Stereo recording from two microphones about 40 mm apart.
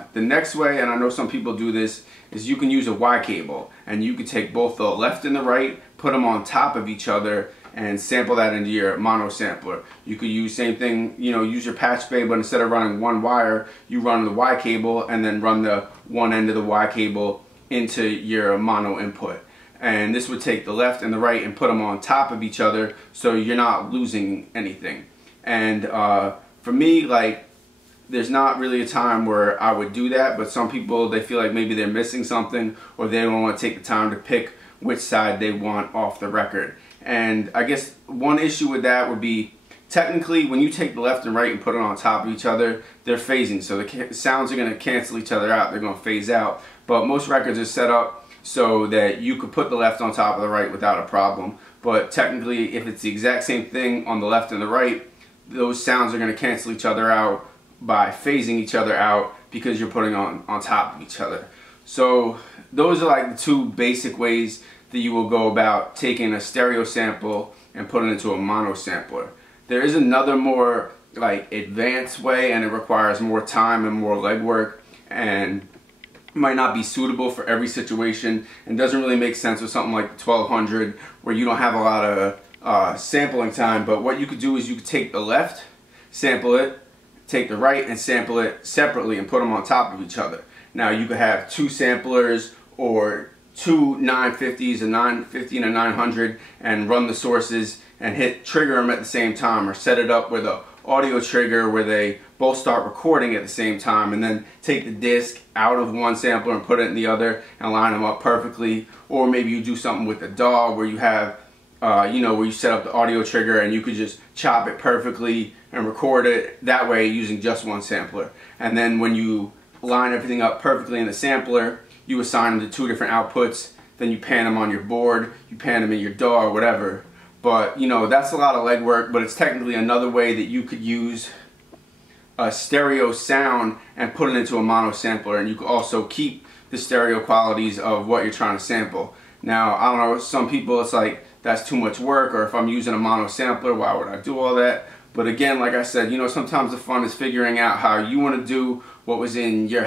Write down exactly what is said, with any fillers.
The next way, and I know some people do this, is you can use a Y cable, and you can take both the left and the right, put them on top of each other, and sample that into your mono sampler. You could use same thing, you know, use your patch bay, but instead of running one wire, you run the Y cable and then run the one end of the Y cable into your mono input. And this would take the left and the right and put them on top of each other, so you're not losing anything. And uh, for me, like, there's not really a time where I would do that, but some people, they feel like maybe they're missing something, or they don't want to take the time to pick which side they want off the record. And I guess one issue with that would be, technically, when you take the left and right and put it on top of each other, they're phasing, so the sounds are going to cancel each other out. They're going to phase out. But most records are set up so that you could put the left on top of the right without a problem. But technically, if it's the exact same thing on the left and the right, those sounds are going to cancel each other out by phasing each other out because you're putting on on top of each other. So those are like the two basic ways that you will go about taking a stereo sample and putting it into a mono sampler. There is another more like advanced way, and it requires more time and more legwork, and might not be suitable for every situation, and doesn't really make sense with something like the twelve hundred where you don't have a lot of uh, sampling time. But what you could do is you could take the left, sample it, take the right and sample it separately and put them on top of each other. Now you could have two samplers or two nine fifties, a nine fifty and a nine hundred, and run the sources and hit trigger them at the same time, or set it up with a audio trigger where they both start recording at the same time, and then take the disc out of one sampler and put it in the other and line them up perfectly. Or maybe you do something with the D A W where you have uh, you know, where you set up the audio trigger and you could just chop it perfectly and record it that way using just one sampler. And then when you line everything up perfectly in the sampler, you assign them to two different outputs, then you pan them on your board, you pan them in your D A W or whatever. But, you know, that's a lot of legwork, but it's technically another way that you could use a stereo sound and put it into a mono sampler, and you could also keep the stereo qualities of what you're trying to sample. Now, I don't know, some people it's like, that's too much work, or if I'm using a mono sampler, why would I do all that? But again, like I said, you know, sometimes the fun is figuring out how you want to do what was in your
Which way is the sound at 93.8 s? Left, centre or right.
Centre.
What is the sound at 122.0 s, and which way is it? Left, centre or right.
Speech, centre.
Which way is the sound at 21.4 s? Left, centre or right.
Centre.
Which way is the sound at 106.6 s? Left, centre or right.
Centre.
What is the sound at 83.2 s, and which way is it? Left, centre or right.
Speech, centre.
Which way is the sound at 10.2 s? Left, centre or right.
Centre.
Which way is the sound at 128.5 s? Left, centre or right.
Centre.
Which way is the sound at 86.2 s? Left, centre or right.
Centre.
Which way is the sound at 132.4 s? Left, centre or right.
Centre.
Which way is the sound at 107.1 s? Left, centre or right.
Centre.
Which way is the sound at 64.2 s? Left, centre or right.
Centre.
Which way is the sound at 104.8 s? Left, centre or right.
Centre.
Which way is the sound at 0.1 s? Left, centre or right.
Centre.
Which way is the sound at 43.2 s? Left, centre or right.
Centre.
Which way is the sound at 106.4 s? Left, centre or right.
Centre.